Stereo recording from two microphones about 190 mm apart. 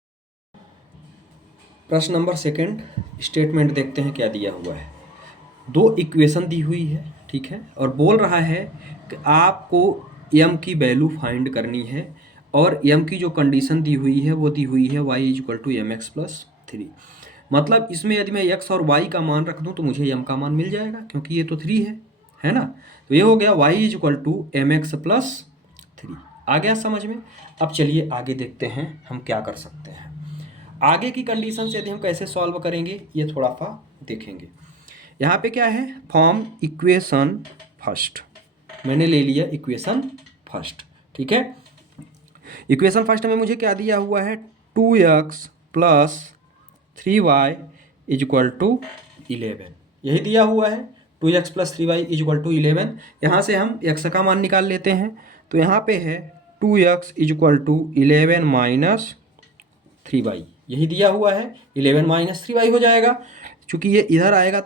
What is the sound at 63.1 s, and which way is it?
Speech, 40° right (ahead or behind).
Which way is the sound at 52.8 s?
45° right (ahead or behind).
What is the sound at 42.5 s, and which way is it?
Speech, 50° right (ahead or behind).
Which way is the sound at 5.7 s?
40° right (ahead or behind).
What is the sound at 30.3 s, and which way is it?
A man's voice, 35° right (ahead or behind).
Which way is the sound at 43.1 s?
50° right (ahead or behind).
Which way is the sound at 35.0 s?
50° right (ahead or behind).